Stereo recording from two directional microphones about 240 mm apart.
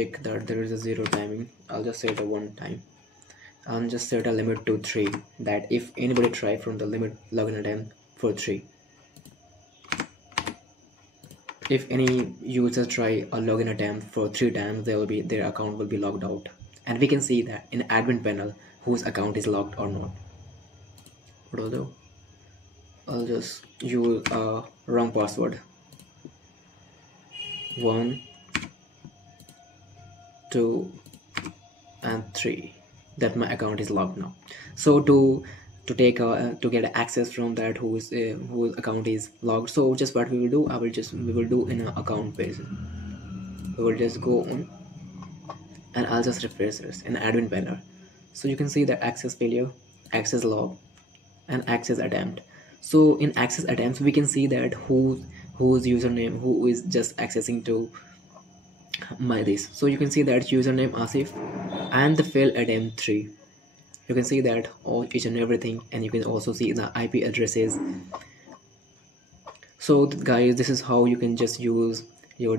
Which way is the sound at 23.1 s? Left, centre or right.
Right.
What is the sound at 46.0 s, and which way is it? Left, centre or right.
Speech, right.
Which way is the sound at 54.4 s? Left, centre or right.
Right.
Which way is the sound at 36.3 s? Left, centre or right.
Right.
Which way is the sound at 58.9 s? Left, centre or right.
Right.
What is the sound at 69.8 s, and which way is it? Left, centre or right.
Speech, right.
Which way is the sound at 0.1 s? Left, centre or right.
Right.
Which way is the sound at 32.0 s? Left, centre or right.
Right.